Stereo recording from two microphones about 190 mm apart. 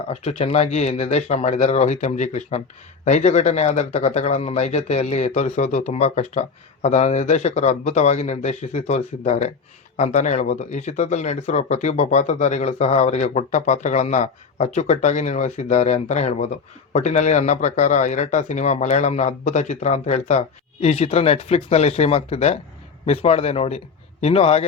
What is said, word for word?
ಅಷ್ಟು ಚೆನ್ನಾಗಿ ನಿರ್ದೇಶನ ಮಾಡಿದ್ದಾರೆ ರೋಹಿತ್ ಎಂ ಜಿ ಕೃಷ್ಣನ್. ನೈಜ ಘಟನೆ ಆಧಾರಿತ ಕಥೆಗಳನ್ನು ನೈಜತೆಯಲ್ಲಿ ತೋರಿಸೋದು ತುಂಬ ಕಷ್ಟ. ಅದನ್ನು ನಿರ್ದೇಶಕರು ಅದ್ಭುತವಾಗಿ ನಿರ್ದೇಶಿಸಿ ತೋರಿಸಿದ್ದಾರೆ ಅಂತಲೇ ಹೇಳ್ಬೋದು. ಈ ಚಿತ್ರದಲ್ಲಿ ನಟಿಸಿರುವ ಪ್ರತಿಯೊಬ್ಬ ಪಾತ್ರಧಾರಿಗಳು ಸಹ ಅವರಿಗೆ ಕೊಟ್ಟ ಪಾತ್ರಗಳನ್ನು ಅಚ್ಚುಕಟ್ಟಾಗಿ ನಿರ್ವಹಿಸಿದ್ದಾರೆ ಅಂತಲೇ ಹೇಳ್ಬೋದು. ಒಟ್ಟಿನಲ್ಲಿ ನನ್ನ ಪ್ರಕಾರ ಇರಟ ಸಿನಿಮಾ ಮಲಯಾಳಂನ ಅದ್ಭುತ ಚಿತ್ರ ಅಂತ ಹೇಳ್ತಾ ಈ ಚಿತ್ರ ನೆಟ್ಫ್ಲಿಕ್ಸ್ನಲ್ಲಿ ಸ್ಟ್ರೀಮ್ ಆಗ್ತಿದೆ, ಮಿಸ್ ಮಾಡದೆ ನೋಡಿ. ಇನ್ನು ಹಾಗೆ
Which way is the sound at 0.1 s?
35° left (ahead or behind).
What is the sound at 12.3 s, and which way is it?
Speech, 35° left (ahead or behind).